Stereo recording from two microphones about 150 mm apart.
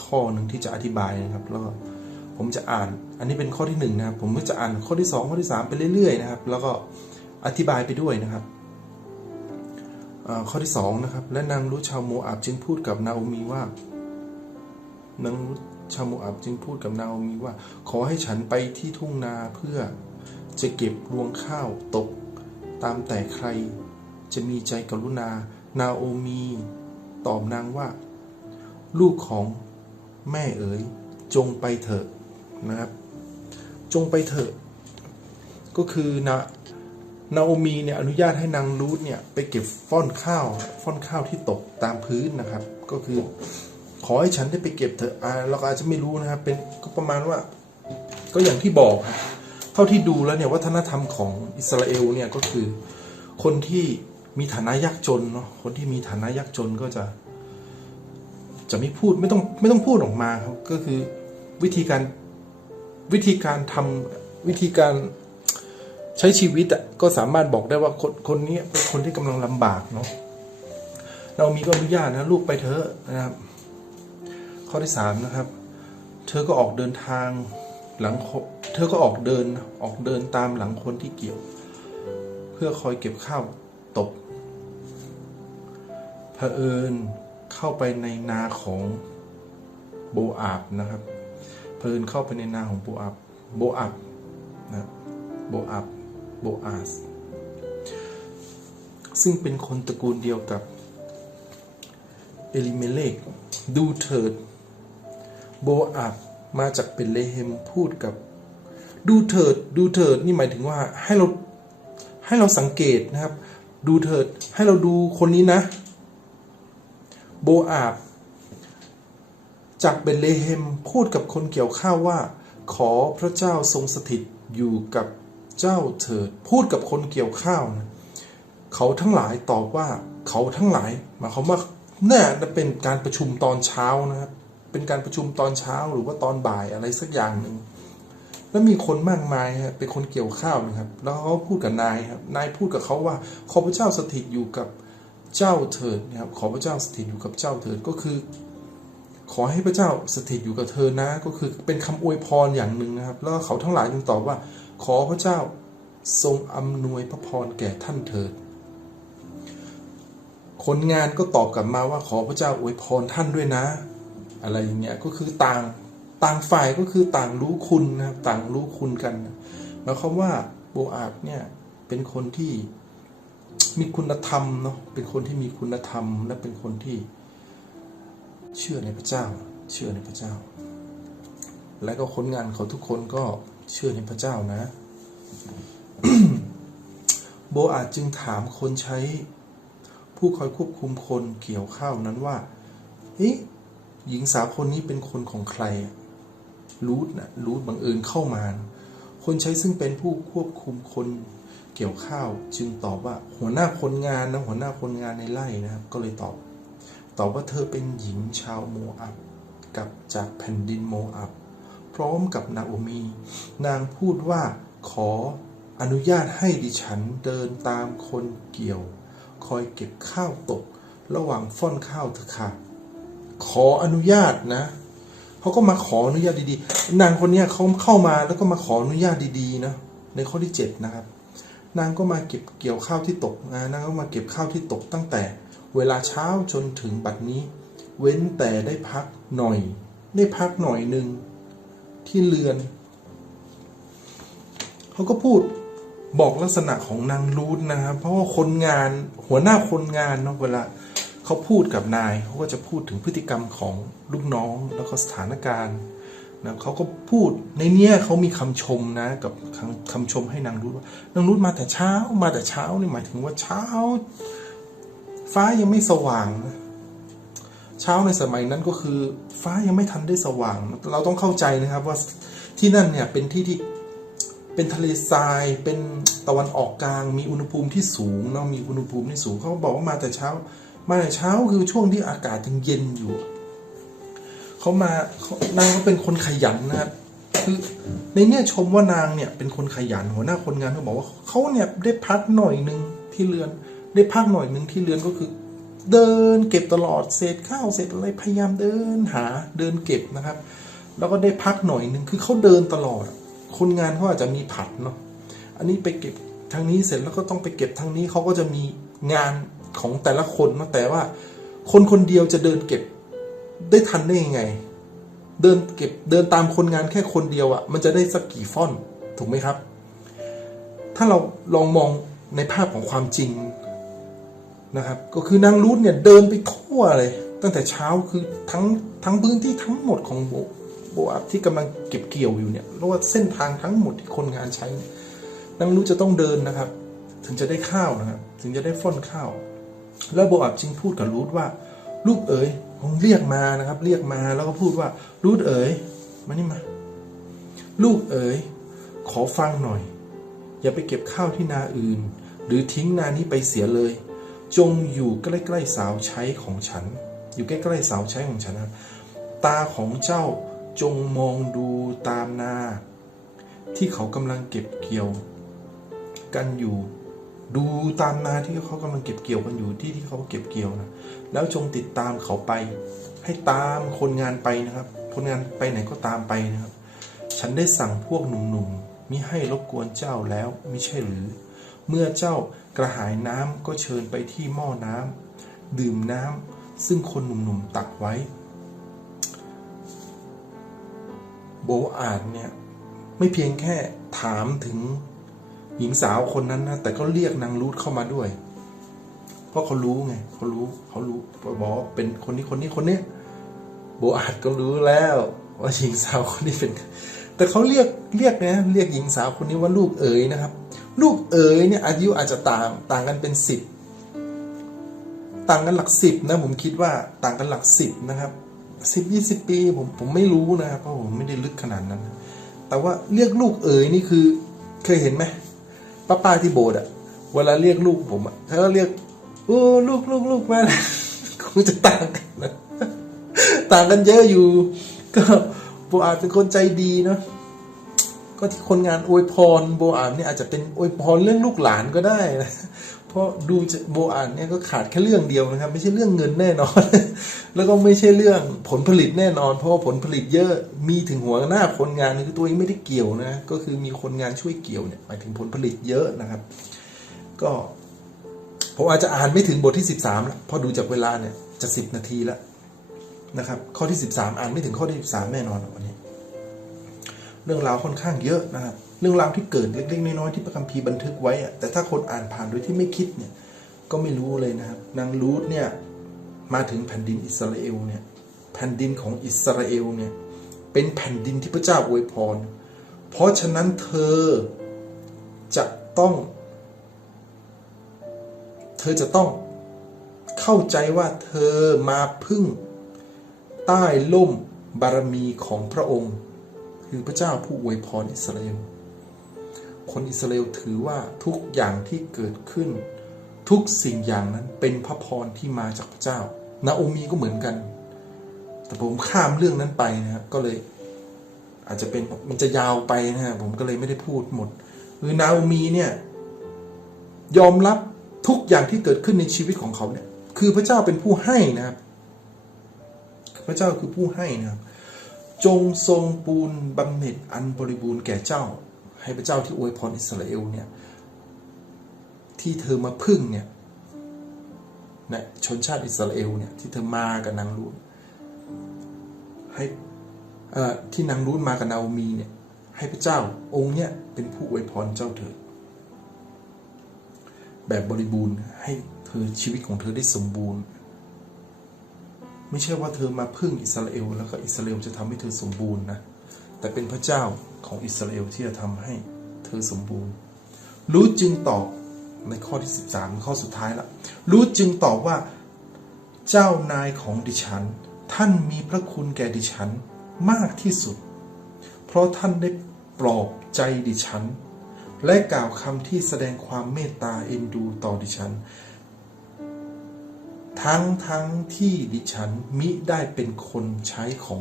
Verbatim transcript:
ข้อหนึ่งที่จะอธิบายนะครับแล้วผมจะอ่านอันนี้เป็นข้อที่หนึ่งนะครับผมก็จะอ่านข้อที่สองข้อที่สามไปเรื่อยๆนะครับแล้วก็อธิบายไปด้วยนะครับข้อที่สองนะครับและนางรุธชาวโมอาบจึงพูดกับนาโอมีว่านางรุธชาวโมอาบจึงพูดกับนาโอมีว่าขอให้ฉันไปที่ทุ่งนาเพื่อจะเก็บรวงข้าวตกตามแต่ใครจะมีใจกรุณานาโอมีตอบนางว่าลูกของแม่เอ๋ยจงไปเถอะนะครับจงไปเถอะก็คือนะนาโอมีเนี่ยอนุญาตให้นางรูธเนี่ยไปเก็บฟ่อนข้าวฟ่อนข้าวที่ตกตามพื้นนะครับก็คือขอให้ฉันได้ไปเก็บเถอะเราอาจจะไม่รู้นะครับเป็นก็ประมาณว่าก็อย่างที่บอกเท่าที่ดูแล้วเนี่ยวัฒนธรรมของอิสราเอลเนี่ยก็คือคนที่มีฐานะยากจนเนาะคนที่มีฐานะยากจนก็จะจะไม่พูดไม่ต้องไม่ต้องพูดออกมาครับก็คือวิธีการวิธีการทำวิธีการใช้ชีวิตอ่ะก็สามารถบอกได้ว่าคนคนนี้เป็นคนที่กำลังลำบากเนาะเรามีก็อนุญาตนะลูกไปเถอะนะครับข้อที่สามนะครับเธอก็ออกเดินทางหลังเธอก็ออกเดินออกเดินตามหลังคนที่เกี่ยวเพื่อคอยเก็บข้าวตกเผอิญเข้าไปในนาของโบอาบนะครับเผอิญเข้าไปในนาของโบอาบโบอาบนะโบอาบโบอาสซึ่งเป็นคนตระกูลเดียวกับเอลิเมเลกดูเถิดโบอาบมาจากเบธเลเฮมพูดกับดูเถิดดูเถิดนี่หมายถึงว่าให้เราให้เราสังเกตนะครับดูเถิดให้เราดูคนนี้นะโบอาบจากเบธเลเฮมพูดกับคนเกี่ยวข้าวว่าขอพระเจ้าทรงสถิตอยู่กับเจ้าเถิดพูดกับคนเกี่ยวข้าวนะเขาทั้งหลายตอบว่าเขาทั้งหลายหมายความว่าน่าจะเป็นการประชุมตอนเช้านะครับเป็นการประชุมตอนเช้าหรือว่าตอนบ่ายอะไรสักอย่างหนึ่งแล้วมีคนมากมายครับเป็นคนเกี่ยวข้าวนะครับแล้วเขาพูดกับนายครับนายพูดกับเขาว่าขอพระเจ้าสถิตอยู่กับเจ้าเถิดนะครับขอพระเจ้าสถิตอยู่กับเจ้าเถิดก็คือขอให้พระเจ้าสถิตอยู่กับเธอนะก็คือเป็นคำอวยพรอย่างหนึ่งนะครับแล้วเขาทั้งหลายจึงตอบว่าขอพระเจ้าทรงอำนวยพระพรแก่ท่านเถิดคนงานก็ตอบกลับมาว่าขอพระเจ้าอวยพรท่านด้วยนะอะไรอย่างเงี้ยก็คือต่างต่างฝ่ายก็คือต่างรู้คุณนะครับต่างรู้คุณกันหมายความว่าโบอาบเนี่ยเป็นคนที่ มีคุณธรรมเนาะเป็นคนที่มีคุณธรรมและเป็นคนที่เชื่อในพระเจ้าเชื่อในพระเจ้าและก็คนงานเขาทุกคนก็เชื่อในพระเจ้านะ โบอาจจึงถามคนใช้ผู้คอยควบคุมคนเกี่ยวข้าวนั้นว่าเอ๊ะหญิงสาวคนนี้เป็นคนของใครรูทนะรูทบังเอิญเข้ามาคนใช้ซึ่งเป็นผู้ควบคุมคนเกี่ยวข้าวจึงตอบว่าหัวหน้าคนงานนะหัวหน้าคนงานในไร่นะครับก็เลยตอบตอบว่าเธอเป็นหญิงชาวโมอับกลับจากแผ่นดินโมอับพร้อมกับนาโอมีนางพูดว่าขออนุญาตให้ดิฉันเดินตามคนเกี่ยวคอยเก็บข้าวตกระหว่างฟ่อนข้าวเถอะค่ะขออนุญาตนะเขาก็มาขออนุญาตดีๆนางคนนี้เขาเข้ามาแล้วก็มาขออนุญาตดีๆนะในข้อที่เจ็ดนะครับนางก็มาเก็บเกี่ยวข้าวที่ตกนะนางก็มาเก็บข้าวที่ตกตั้งแต่เวลาเช้าจนถึงบัดนี้เว้นแต่ได้พักหน่อยได้พักหน่อยหนึ่งที่เรือนเขาก็พูดบอกลักษณะของนางรูทนะครับเพราะว่าคนงานหัวหน้าคนงานเนาะเวลาเขาพูดกับนายเขาก็จะพูดถึงพฤติกรรมของลูกน้องแล้วก็สถานการณ์นะเขาก็พูดในเนี้ยเขามีคำชมนะกับคำชมให้นางรูทว่านางรูทมาแต่เช้ามาแต่เช้านี่หมายถึงว่าเช้าฟ้ายังไม่สว่างนะเช้าในสมัยนั้นก็คือฟ้ายังไม่ทันได้สว่างเราต้องเข้าใจนะครับว่าที่นั่นเนี่ยเป็นที่ที่เป็นทะเลทรายเป็นตะวันออกกลางมีอุณหภูมิที่สูงเนาะมีอุณหภูมิที่สูงเขาบอกว่ามาแต่เช้ามาแต่เช้าคือช่วงที่อากาศยังเย็นอยู่เขามานางก็เป็นคนขยันนะครับคือในเนี่ยชมว่านางเนี่ยเป็นคนขยันหัวหน้าคนงานเขาบอกว่าเขาเนี่ยได้พักหน่อยนึงที่เรือนได้พักหน่อยนึงที่เรือนก็คือเดินเก็บตลอดเศษข้าวเศษอะไรพยายามเดินหาเดินเก็บนะครับแล้วก็ได้พักหน่อยนึงคือเขาเดินตลอดคนงานเขาอาจจะมีผัดเนาะอันนี้ไปเก็บทางนี้เสร็จแล้วก็ต้องไปเก็บทางนี้เขาก็จะมีงานของแต่ละคนนะแต่ว่า คนคนเดียวจะเดินเก็บได้ทันได้ยังไงเดินเก็บเดินตามคนงานแค่คนเดียวอ่ะมันจะได้สักกี่ฟ่อนถูกไหมครับถ้าเราลองมองในภาพของความจริงนะครับก็คือนางรูธเนี่ยเดินไปทั่วเลยตั้งแต่เช้าคือทั้งทั้งพื้นที่ทั้งหมดของโบอาบที่กำลังเก็บเกี่ยวอยู่เนี่ยเรียกว่าเส้นทางทั้งหมดที่คนงานใช้นางรูธจะต้องเดินนะครับถึงจะได้ข้าวนะครับถึงจะได้ฟ่อนข้าวแล้วโบอาบจึงพูดกับรูธว่าลูกเอ๋ยคงเรียกมานะครับเรียกมาแล้วก็พูดว่ารูธเอ๋ยมานี่มาลูกเอ๋ยขอฟังหน่อยอย่าไปเก็บข้าวที่นาอื่นหรือทิ้งนานี้ไปเสียเลยจงอยู่ใกล้ๆสาวใช้ของฉันอยู่ใกล้ๆสาวใช้ของฉันนะตาของเจ้าจงมองดูตามนาที่เขากำลังเก็บเกี่ยวกันอยู่ดูตามนาที่เขากำลังเก็บเกี่ยวกันอยู่ที่ที่เขาเก็บเกี่ยวนะแล้วจงติดตามเขาไปให้ตามคนงานไปนะครับคนงานไปไหนก็ตามไปนะครับฉันได้สั่งพวกหนุ่มๆมิให้รบกวนเจ้าแล้วไม่ใช่หรือเมื่อเจ้ากระหายน้ำก็เชิญไปที่หม้อน้ำดื่มน้ำซึ่งคนหนุ่มๆตักไว้โบอาบเนี่ยไม่เพียงแค่ถามถึงหญิงสาวคนนั้นนะแต่ก็เรียกนางรูธเข้ามาด้วยเพราะเขารู้ไงเขารู้เขารู้บอกว่าเป็นคนนี้คนนี้คนนี้โบอาบก็รู้แล้วว่าหญิงสาวคนนี้เป็นแต่เขาเรียกเรียกนะเรียกหญิงสาวคนนี้ว่าลูกเอ๋ยนะครับลูกเอ๋ยเนี่ยอายุอาจจะต่างต่างกันเป็นสิบต่างกันหลักสิบนะผมคิดว่าต่างกันหลักสิบนะครับสิบยี่สิบปีผมผมไม่รู้นะครับเพราะผมไม่ได้ลึกขนาดนั้นแต่ว่าเรียกลูกเอ๋ยนี่คือเคยเห็นไหมป้าป้าที่โบสถ์อะเวลาเรียกลูกผมอะเขาเรียกโอ้ลูกลูกลูกมาคงจะต่างกันนะต่างกันเยอะอยู่ก็โบอาบเป็นคนใจดีเนาะก็ที่คนงานอวยพรโบอาบเนี่ยอาจจะเป็นอวยพรเรื่องลูกหลานก็ได้นะเพราะดูโบอาบเนี่ยก็ขาดแค่เรื่องเดียวนะครับไม่ใช่เรื่องเงินแน่นอนแล้วก็ไม่ใช่เรื่องผลผลิตแน่นอนเพราะว่าผลผลิตเยอะมีถึงหัวหน้าคนงานคือตัวเองไม่ได้เกี่ยวนะก็คือมีคนงานช่วยเกี่ยวเนี่ยหมายถึงผลผลิตเยอะนะครับก็ผมอาจจะอ่านไม่ถึงบทที่สิบสามแล้วพอดูจากเวลาเนี่ยจะสิบนาทีแล้วนะครับข้อที่สิบสามอ่านไม่ถึงข้อที่สิบสามแน่นอนวันนี้เรื่องราวค่อนข้างเยอะนะครับเรื่องราวที่เกิดเล็กๆน้อยๆที่พระคัมภีร์บันทึกไว้อะแต่ถ้าคนอ่านผ่านโดยที่ไม่คิดเนี่ยก็ไม่รู้เลยนะครับนางรูธเนี่ยมาถึงแผ่นดินอิสราเอลเนี่ยแผ่นดินของอิสราเอลเนี่ยเป็นแผ่นดินที่พระเจ้าอวยพรเพราะฉะนั้นเธอจะต้องเธอจะต้องเข้าใจว่าเธอมาพึ่งใต้ล่มบารมีของพระองค์คือพระเจ้าผู้อวยพรอิสราเอลคนอิสราเอลถือว่าทุกอย่างที่เกิดขึ้นทุกสิ่งอย่างนั้นเป็นพระพรที่มาจากพระเจ้านาโอมีก็เหมือนกันแต่ผมข้ามเรื่องนั้นไปนะครับก็เลยอาจจะเป็นมันจะยาวไปนะฮะผมก็เลยไม่ได้พูดหมดคือนาโอมีเนี่ยยอมรับทุกอย่างที่เกิดขึ้นในชีวิตของเขาเนี่ยคือพระเจ้าเป็นผู้ให้นะครับพระเจ้าคือผู้ให้นะครับจงทรงปูนบำเหน็จอันบริบูรณ์แก่เจ้าให้พระเจ้าที่อวยพรอิสราเอลเนี่ยที่เธอมาพึ่งเนี่ยนะชนชาติอิสราเอลเนี่ยที่เธอมากับนางรูธให้ที่นางรูธมากับนาโอมีเนี่ยให้พระเจ้าองค์เนี่ยเป็นผู้อวยพรเจ้าเธอแบบบริบูรณ์ให้เธอชีวิตของเธอได้สมบูรณ์ไม่ใช่ว่าเธอมาพึ่งอิสราเอลแล้วก็อิสราเอลจะทำให้เธอสมบูรณ์นะแต่เป็นพระเจ้าของอิสราเอลที่จะทำให้เธอสมบูรณ์รูธจึงตอบในข้อที่สิบสามข้อสุดท้ายละรูธจึงตอบว่าเจ้านายของดิฉันท่านมีพระคุณแก่ดิฉันมากที่สุดเพราะท่านได้ปลอบใจดิฉันและกล่าวคำที่แสดงความเมตตาเอ็นดูต่อดิฉันทั้งทั้งที่ดิฉันมิได้เป็นคนใช้ของ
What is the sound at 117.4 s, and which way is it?
Speech, 20° left (ahead or behind).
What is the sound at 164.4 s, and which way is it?
Speech, 25° left (ahead or behind).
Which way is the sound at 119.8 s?
20° left (ahead or behind).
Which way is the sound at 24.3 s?
15° left (ahead or behind).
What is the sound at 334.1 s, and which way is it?
A man's voice, 25° left (ahead or behind).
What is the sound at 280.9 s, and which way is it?
Speech, 20° left (ahead or behind).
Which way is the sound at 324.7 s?
20° left (ahead or behind).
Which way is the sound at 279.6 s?
15° left (ahead or behind).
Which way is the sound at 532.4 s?
20° left (ahead or behind).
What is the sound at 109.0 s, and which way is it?
A man's voice, 20° left (ahead or behind).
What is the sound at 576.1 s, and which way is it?
Speech, 15° left (ahead or behind).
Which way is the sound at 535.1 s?
25° left (ahead or behind).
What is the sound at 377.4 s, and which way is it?
Speech, 15° left (ahead or behind).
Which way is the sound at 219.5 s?
20° left (ahead or behind).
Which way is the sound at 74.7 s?
Centre (ahead or behind).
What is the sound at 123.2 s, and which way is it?
Speech, 20° left (ahead or behind).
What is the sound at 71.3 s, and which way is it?
Speech, 5° left (ahead or behind).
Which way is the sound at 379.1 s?
15° left (ahead or behind).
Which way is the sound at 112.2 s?
15° left (ahead or behind).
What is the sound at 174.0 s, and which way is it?
Speech, 20° left (ahead or behind).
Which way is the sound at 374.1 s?
10° left (ahead or behind).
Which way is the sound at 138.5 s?
20° left (ahead or behind).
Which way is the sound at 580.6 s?
20° left (ahead or behind).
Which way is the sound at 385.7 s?
15° left (ahead or behind).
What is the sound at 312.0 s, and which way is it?
Speech, 20° left (ahead or behind).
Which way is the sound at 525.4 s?
15° left (ahead or behind).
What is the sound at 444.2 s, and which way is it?
A man's voice, 25° left (ahead or behind).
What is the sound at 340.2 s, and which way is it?
Speech, 10° left (ahead or behind).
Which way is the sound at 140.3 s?
25° left (ahead or behind).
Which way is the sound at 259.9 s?
Centre (ahead or behind).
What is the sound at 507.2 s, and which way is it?
Speech, 25° left (ahead or behind).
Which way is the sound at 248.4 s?
15° left (ahead or behind).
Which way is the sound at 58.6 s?
10° left (ahead or behind).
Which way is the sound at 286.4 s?
20° left (ahead or behind).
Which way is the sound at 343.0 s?
25° left (ahead or behind).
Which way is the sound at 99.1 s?
10° left (ahead or behind).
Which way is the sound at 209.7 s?
25° left (ahead or behind).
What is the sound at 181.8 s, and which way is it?
Speech, 30° left (ahead or behind).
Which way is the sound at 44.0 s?
20° left (ahead or behind).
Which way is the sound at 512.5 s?
25° left (ahead or behind).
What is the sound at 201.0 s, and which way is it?
A man's voice, 20° left (ahead or behind).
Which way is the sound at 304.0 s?
20° left (ahead or behind).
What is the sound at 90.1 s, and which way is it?
Speech, 10° left (ahead or behind).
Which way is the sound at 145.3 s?
20° left (ahead or behind).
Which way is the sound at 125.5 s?
20° left (ahead or behind).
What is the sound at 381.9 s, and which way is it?
Speech, 15° left (ahead or behind).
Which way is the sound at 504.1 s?
20° left (ahead or behind).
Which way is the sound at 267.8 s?
25° left (ahead or behind).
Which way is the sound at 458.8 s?
20° left (ahead or behind).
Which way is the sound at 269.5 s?
10° left (ahead or behind).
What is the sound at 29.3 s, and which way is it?
Speech, 15° left (ahead or behind).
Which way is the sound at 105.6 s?
20° left (ahead or behind).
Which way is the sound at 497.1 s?
25° left (ahead or behind).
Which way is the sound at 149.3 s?
20° left (ahead or behind).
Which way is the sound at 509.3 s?
25° left (ahead or behind).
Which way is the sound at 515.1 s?
15° left (ahead or behind).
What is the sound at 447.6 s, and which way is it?
A man's voice, 10° left (ahead or behind).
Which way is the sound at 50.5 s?
20° left (ahead or behind).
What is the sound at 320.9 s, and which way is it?
Speech, 15° left (ahead or behind).